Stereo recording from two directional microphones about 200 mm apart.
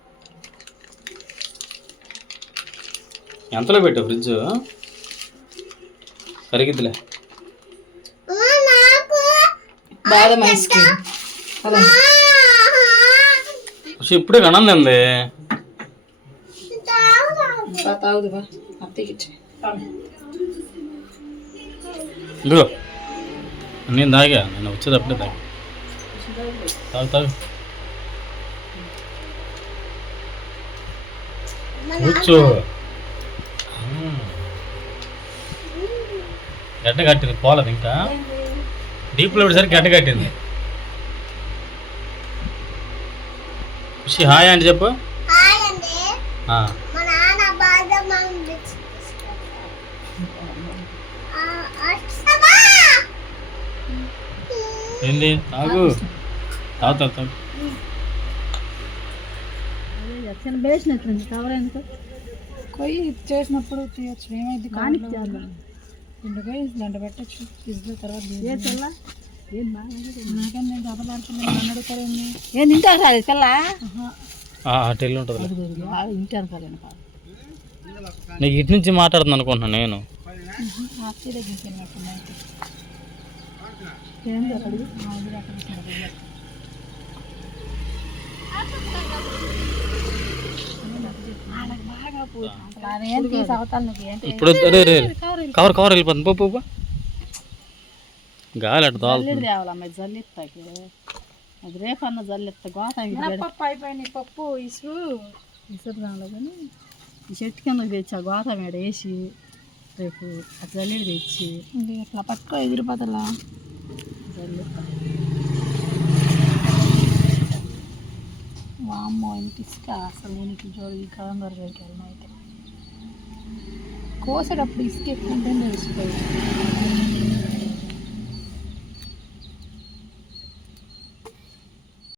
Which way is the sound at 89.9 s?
5° left (ahead or behind).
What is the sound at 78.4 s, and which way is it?
Speech, 10° right (ahead or behind).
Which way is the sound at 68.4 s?
35° left (ahead or behind).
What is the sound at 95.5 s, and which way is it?
Speech, centre (ahead or behind).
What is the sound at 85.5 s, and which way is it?
Speech, 5° right (ahead or behind).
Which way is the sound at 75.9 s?
40° left (ahead or behind).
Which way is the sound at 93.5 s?
10° left (ahead or behind).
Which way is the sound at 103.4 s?
5° left (ahead or behind).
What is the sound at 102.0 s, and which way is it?
Speech, 35° left (ahead or behind).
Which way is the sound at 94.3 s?
Centre (ahead or behind).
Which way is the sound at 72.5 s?
40° left (ahead or behind).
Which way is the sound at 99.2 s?
35° left (ahead or behind).